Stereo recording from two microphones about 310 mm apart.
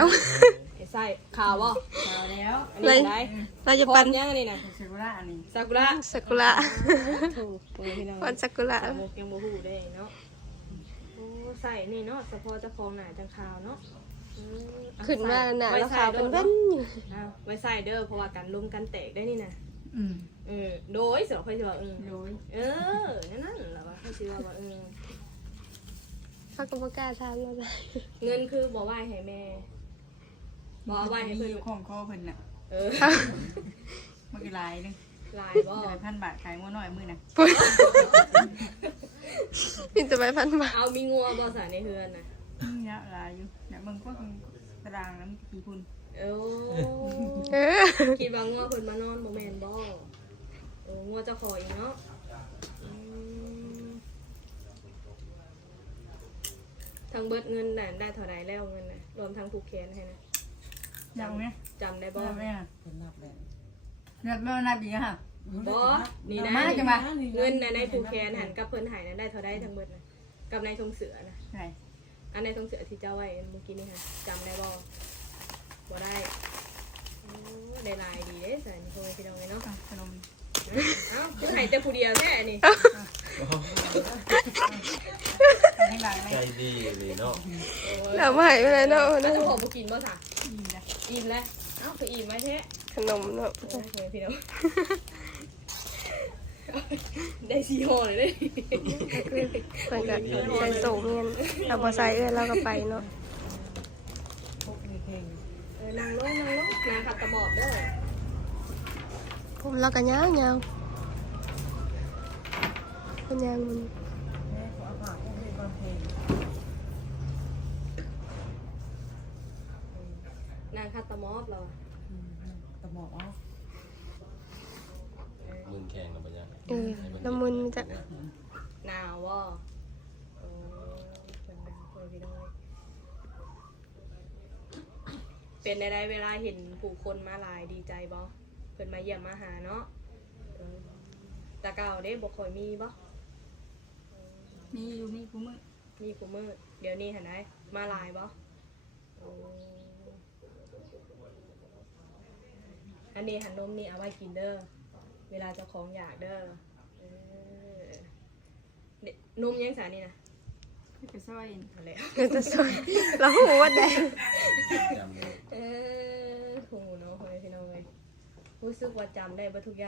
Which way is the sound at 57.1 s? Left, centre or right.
Right.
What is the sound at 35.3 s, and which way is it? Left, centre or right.
A woman's voice, right.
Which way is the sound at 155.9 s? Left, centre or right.
Right.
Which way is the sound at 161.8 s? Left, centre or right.
Right.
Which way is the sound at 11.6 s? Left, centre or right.
Right.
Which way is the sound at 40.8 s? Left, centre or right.
Right.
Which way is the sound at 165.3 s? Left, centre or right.
Right.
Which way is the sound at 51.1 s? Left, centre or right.
Right.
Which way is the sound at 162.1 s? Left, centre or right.
Centre.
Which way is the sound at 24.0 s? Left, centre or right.
Centre.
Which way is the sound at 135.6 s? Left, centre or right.
Right.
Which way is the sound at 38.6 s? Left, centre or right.
Right.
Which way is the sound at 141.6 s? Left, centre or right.
Right.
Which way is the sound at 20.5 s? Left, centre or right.
Right.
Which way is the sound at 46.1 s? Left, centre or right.
Right.